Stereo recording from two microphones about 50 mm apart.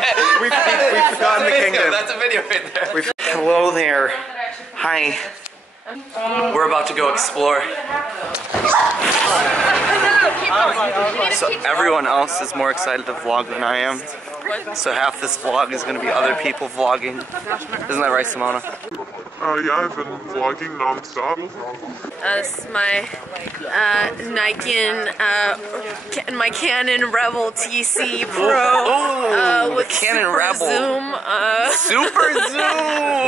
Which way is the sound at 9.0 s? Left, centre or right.
Centre.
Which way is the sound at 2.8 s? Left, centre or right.
Centre.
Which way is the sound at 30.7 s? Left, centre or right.
Centre.